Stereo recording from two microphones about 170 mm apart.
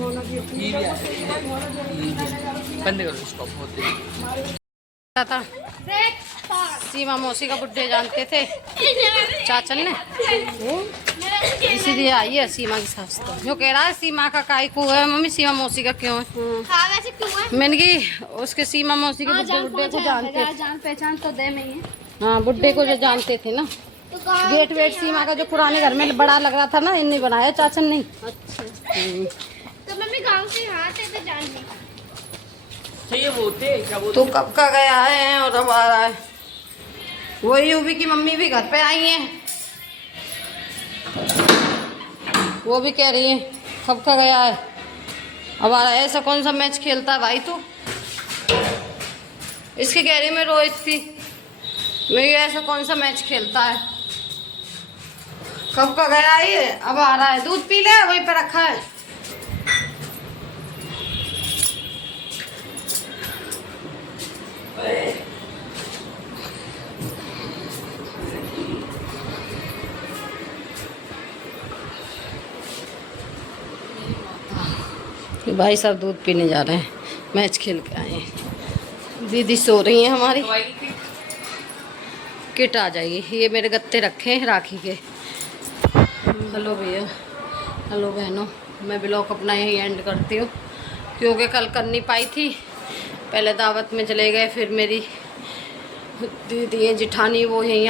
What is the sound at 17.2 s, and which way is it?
Speech, centre (ahead or behind).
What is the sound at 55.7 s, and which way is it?
A woman's voice, 10° left (ahead or behind).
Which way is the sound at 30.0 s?
60° right (ahead or behind).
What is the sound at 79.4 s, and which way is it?
A woman's voice, centre (ahead or behind).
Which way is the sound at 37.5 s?
5° left (ahead or behind).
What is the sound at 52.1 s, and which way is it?
A woman's voice, 10° right (ahead or behind).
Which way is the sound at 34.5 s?
Centre (ahead or behind).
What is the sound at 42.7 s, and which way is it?
Speech, 30° right (ahead or behind).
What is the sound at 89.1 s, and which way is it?
Speech, 5° left (ahead or behind).